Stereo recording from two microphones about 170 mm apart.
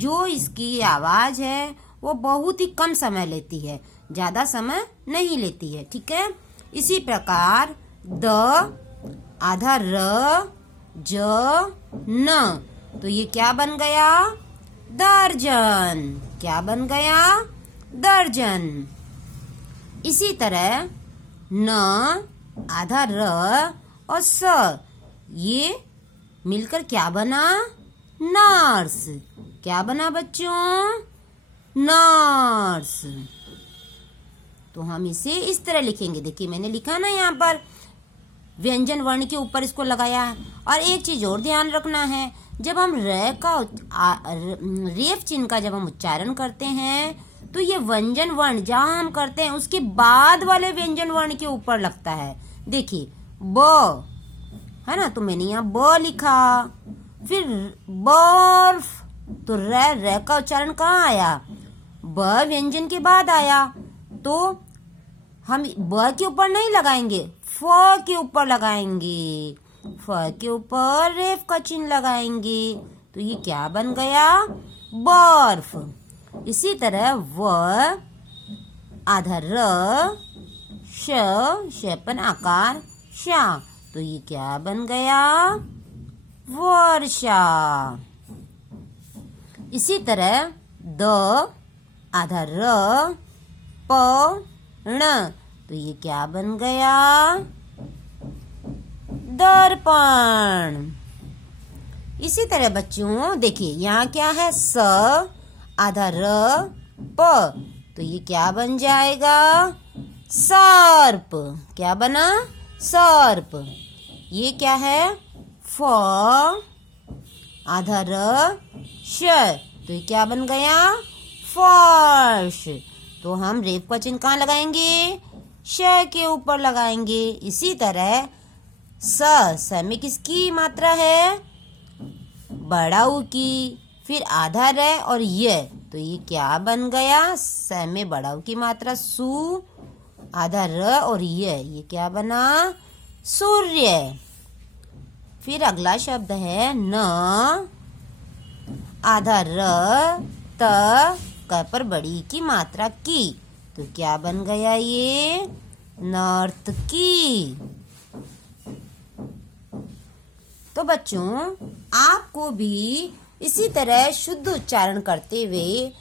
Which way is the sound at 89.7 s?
15° left (ahead or behind).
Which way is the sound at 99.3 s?
20° left (ahead or behind).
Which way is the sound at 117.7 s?
20° left (ahead or behind).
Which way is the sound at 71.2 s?
15° left (ahead or behind).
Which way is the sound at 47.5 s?
10° left (ahead or behind).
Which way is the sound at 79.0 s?
15° left (ahead or behind).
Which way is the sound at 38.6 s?
10° left (ahead or behind).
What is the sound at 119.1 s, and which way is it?
A child's voice, 20° left (ahead or behind).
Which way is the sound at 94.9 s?
15° left (ahead or behind).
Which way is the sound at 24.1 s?
10° left (ahead or behind).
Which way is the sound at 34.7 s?
10° left (ahead or behind).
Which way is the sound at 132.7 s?
20° left (ahead or behind).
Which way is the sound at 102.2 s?
20° left (ahead or behind).